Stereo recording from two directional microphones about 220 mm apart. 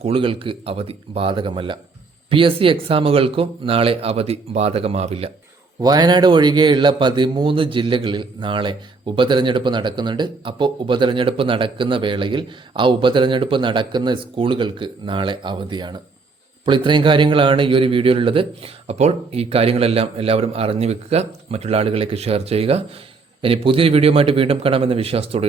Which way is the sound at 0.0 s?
25° right (ahead or behind).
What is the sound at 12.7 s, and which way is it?
Speech, 20° right (ahead or behind).